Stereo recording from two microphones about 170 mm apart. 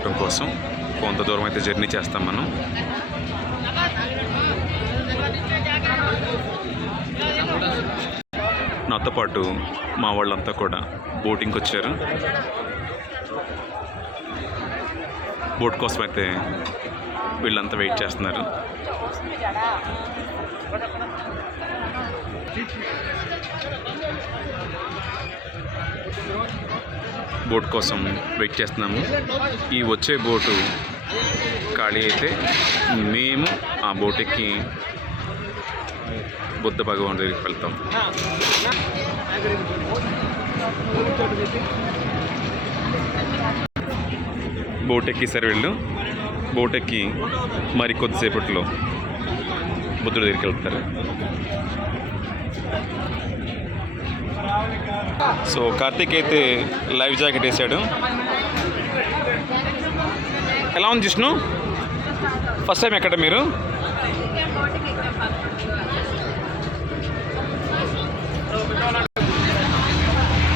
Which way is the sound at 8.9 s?
5° left (ahead or behind).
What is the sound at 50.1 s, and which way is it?
Speech, 5° right (ahead or behind).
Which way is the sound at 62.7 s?
10° right (ahead or behind).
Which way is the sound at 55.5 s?
5° right (ahead or behind).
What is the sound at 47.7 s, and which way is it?
Speech, 5° right (ahead or behind).